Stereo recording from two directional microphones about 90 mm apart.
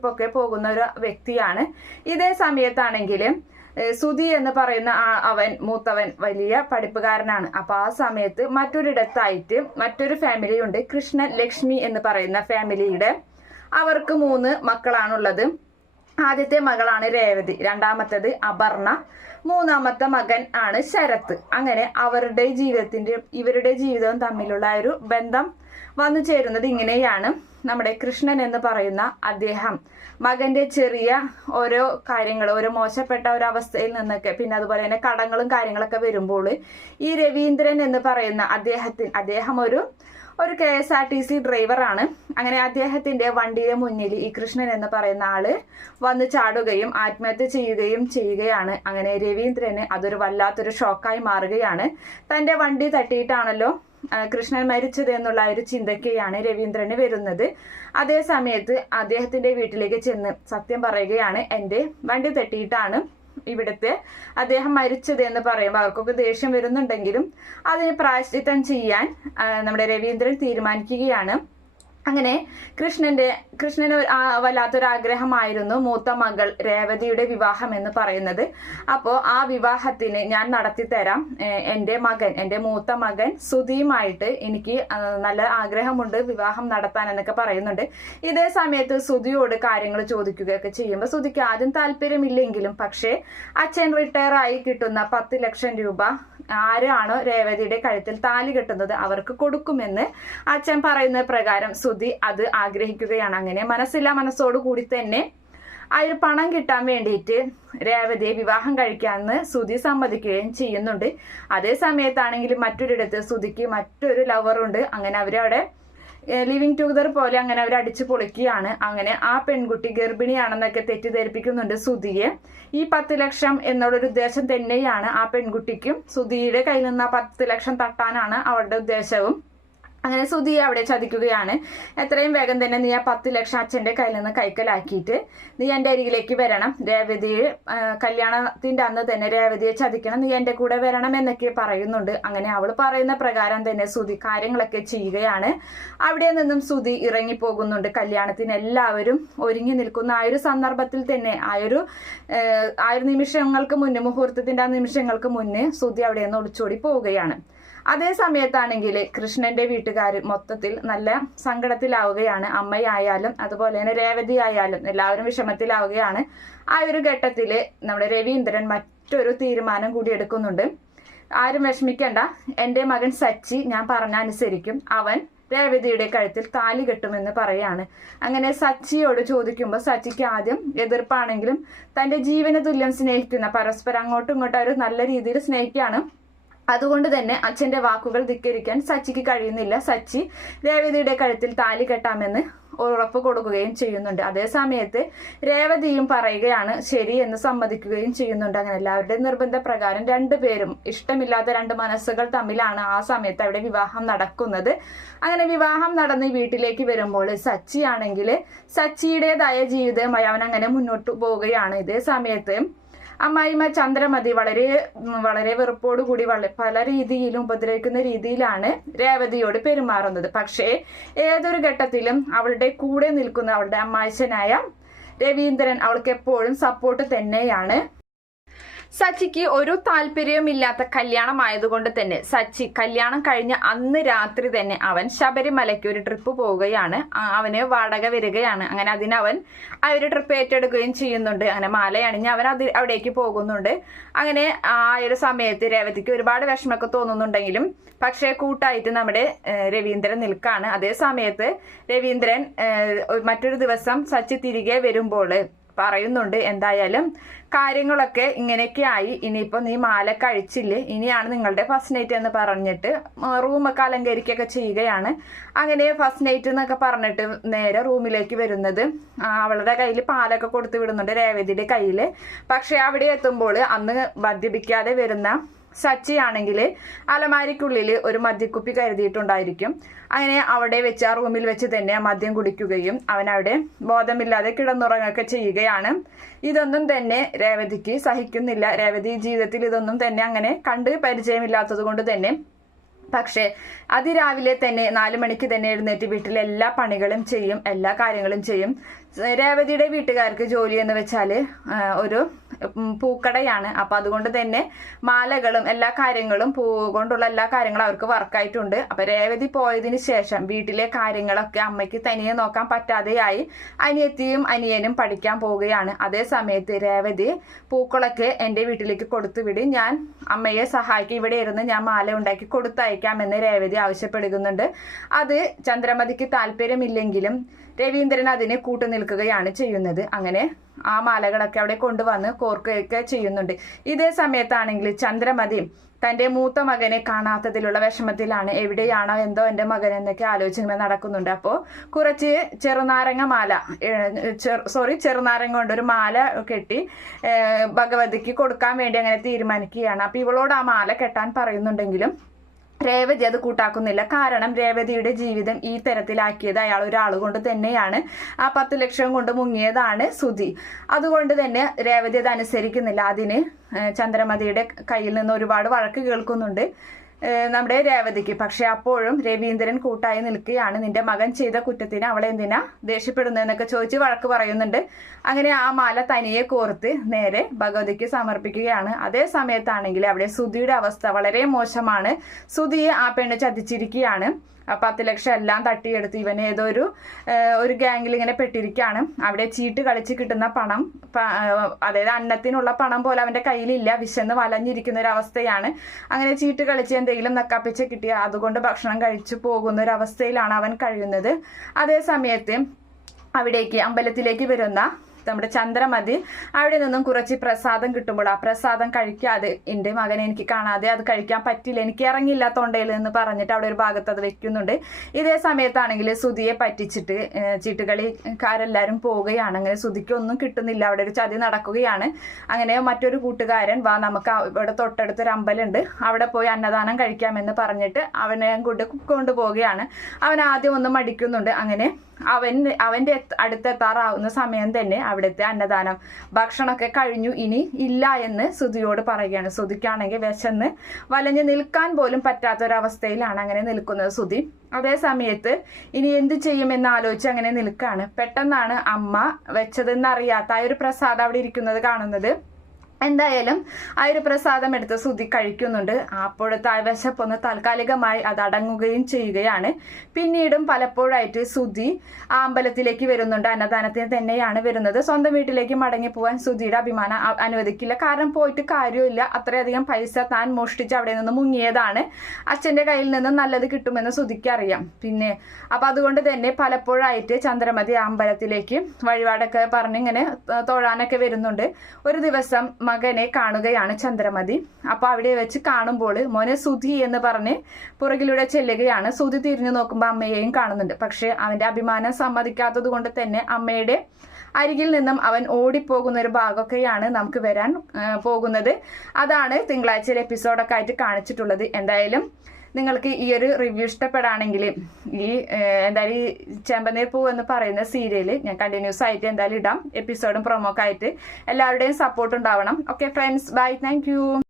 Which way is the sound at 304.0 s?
30° left (ahead or behind).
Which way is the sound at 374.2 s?
35° left (ahead or behind).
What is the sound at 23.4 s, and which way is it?
A woman's voice, 35° left (ahead or behind).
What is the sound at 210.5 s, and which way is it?
A woman's voice, 40° left (ahead or behind).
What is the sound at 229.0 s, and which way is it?
A woman's voice, 5° left (ahead or behind).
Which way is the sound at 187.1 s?
30° left (ahead or behind).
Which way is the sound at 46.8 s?
30° left (ahead or behind).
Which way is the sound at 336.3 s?
50° left (ahead or behind).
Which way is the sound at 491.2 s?
35° left (ahead or behind).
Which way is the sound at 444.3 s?
30° left (ahead or behind).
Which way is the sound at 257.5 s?
25° left (ahead or behind).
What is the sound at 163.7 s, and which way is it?
A woman's voice, 35° left (ahead or behind).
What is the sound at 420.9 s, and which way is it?
A woman's voice, 35° left (ahead or behind).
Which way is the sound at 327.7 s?
40° left (ahead or behind).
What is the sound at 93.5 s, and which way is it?
A woman's voice, 30° left (ahead or behind).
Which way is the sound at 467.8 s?
30° left (ahead or behind).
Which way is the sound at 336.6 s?
35° left (ahead or behind).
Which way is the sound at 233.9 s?
20° left (ahead or behind).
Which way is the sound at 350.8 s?
35° left (ahead or behind).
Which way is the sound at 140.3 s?
35° left (ahead or behind).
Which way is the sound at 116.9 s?
30° left (ahead or behind).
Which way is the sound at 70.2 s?
35° left (ahead or behind).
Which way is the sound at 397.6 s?
35° left (ahead or behind).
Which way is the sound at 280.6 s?
35° left (ahead or behind).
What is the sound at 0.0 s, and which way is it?
A woman's voice, 30° left (ahead or behind).